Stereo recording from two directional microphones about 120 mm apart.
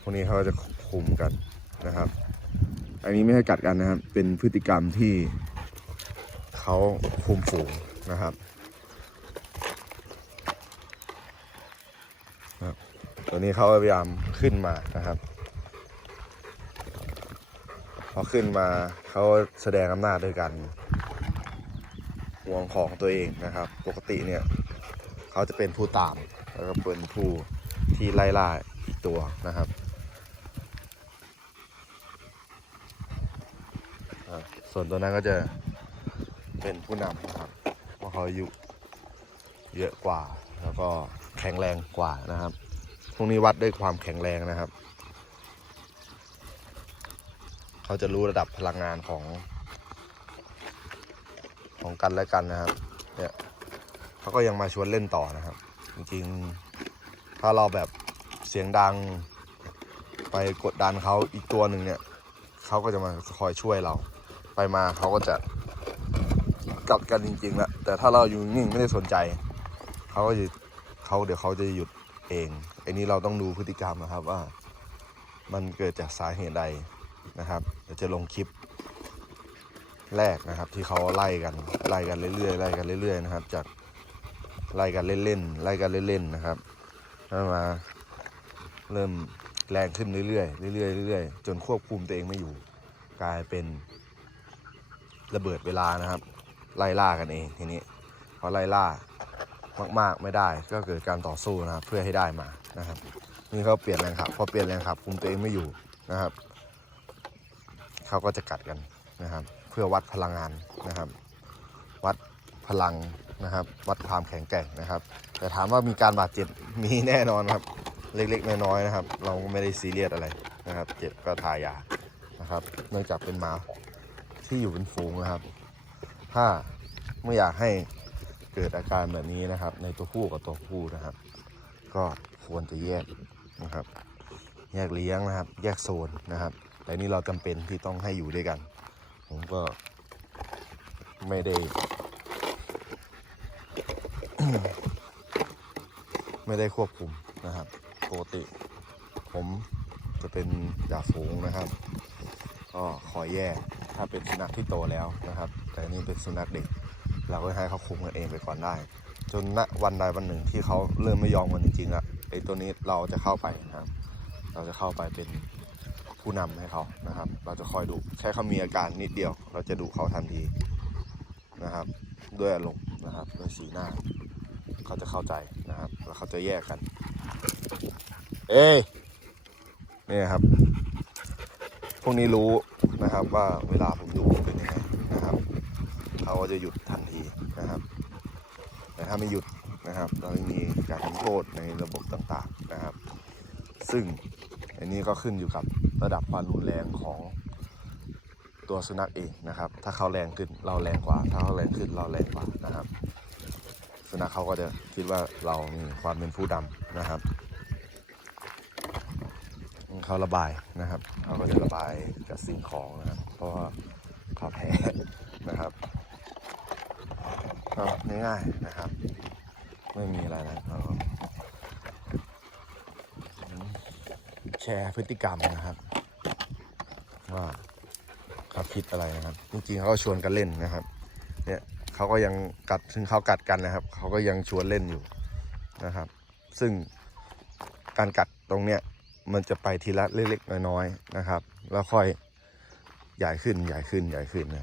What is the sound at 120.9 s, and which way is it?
Speech, 20° right (ahead or behind).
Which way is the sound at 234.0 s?
40° right (ahead or behind).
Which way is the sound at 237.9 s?
25° right (ahead or behind).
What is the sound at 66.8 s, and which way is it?
Speech, 20° right (ahead or behind).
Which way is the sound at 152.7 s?
35° right (ahead or behind).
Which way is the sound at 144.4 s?
20° right (ahead or behind).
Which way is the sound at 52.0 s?
Centre (ahead or behind).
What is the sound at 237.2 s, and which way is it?
Clip-clop, 5° right (ahead or behind).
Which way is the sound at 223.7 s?
55° right (ahead or behind).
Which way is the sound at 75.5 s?
25° right (ahead or behind).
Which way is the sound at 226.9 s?
55° right (ahead or behind).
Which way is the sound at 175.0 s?
40° right (ahead or behind).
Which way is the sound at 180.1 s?
30° right (ahead or behind).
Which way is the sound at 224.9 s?
45° right (ahead or behind).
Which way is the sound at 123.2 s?
35° right (ahead or behind).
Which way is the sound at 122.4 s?
45° right (ahead or behind).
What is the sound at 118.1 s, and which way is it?
Speech, 25° right (ahead or behind).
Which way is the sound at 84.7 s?
20° right (ahead or behind).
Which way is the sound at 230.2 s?
25° right (ahead or behind).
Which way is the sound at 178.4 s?
50° right (ahead or behind).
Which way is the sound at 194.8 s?
30° right (ahead or behind).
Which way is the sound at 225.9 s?
60° right (ahead or behind).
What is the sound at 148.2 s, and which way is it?
Speech, 35° right (ahead or behind).